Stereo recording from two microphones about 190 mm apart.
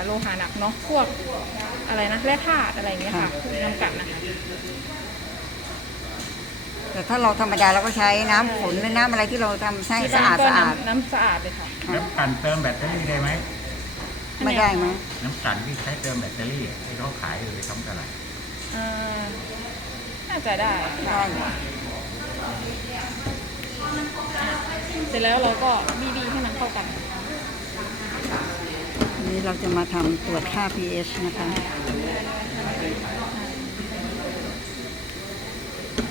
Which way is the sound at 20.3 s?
45° right (ahead or behind).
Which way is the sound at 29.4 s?
5° left (ahead or behind).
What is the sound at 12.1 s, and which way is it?
Speech, 10° left (ahead or behind).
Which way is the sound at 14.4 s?
Centre (ahead or behind).